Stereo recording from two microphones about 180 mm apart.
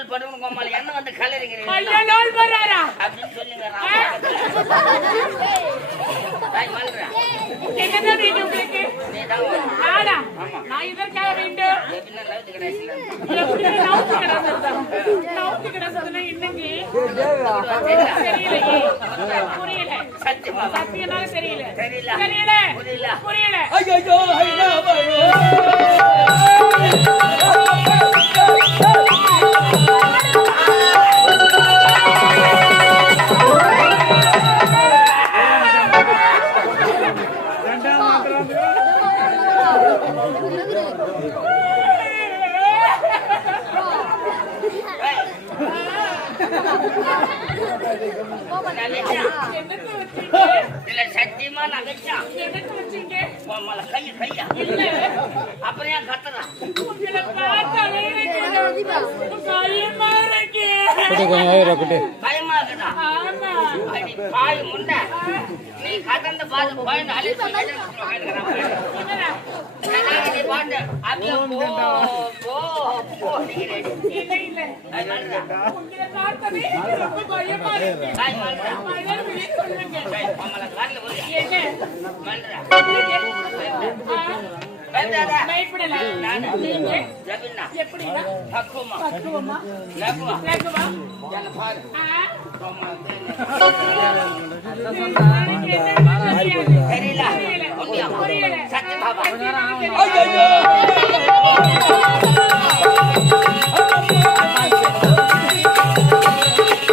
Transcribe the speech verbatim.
என்ன வந்து கலரிங்க அப்படின்னு சொல்லுங்க. சத்தியமாக தெரியல தெரியல தெரியல புரியல சத்தியமா நகைச்சா கைய கையா அப்புறம் ஏன் கத்துறா பயமா இருக்குடா பாய் முண்டை நீ கதந்து பார்த்து பயந்து அழி பாட்டு அப்படியே போ போ சத்திய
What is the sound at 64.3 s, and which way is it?
Speech, centre (ahead or behind).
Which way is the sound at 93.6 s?
25° right (ahead or behind).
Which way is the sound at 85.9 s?
Centre (ahead or behind).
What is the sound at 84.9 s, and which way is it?
Speech, 10° left (ahead or behind).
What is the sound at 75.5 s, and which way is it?
Speech, 65° left (ahead or behind).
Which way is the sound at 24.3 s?
Centre (ahead or behind).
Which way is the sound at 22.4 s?
5° left (ahead or behind).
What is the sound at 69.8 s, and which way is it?
Speech, 45° left (ahead or behind).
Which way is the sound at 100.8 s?
5° right (ahead or behind).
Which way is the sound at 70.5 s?
Centre (ahead or behind).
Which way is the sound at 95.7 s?
40° left (ahead or behind).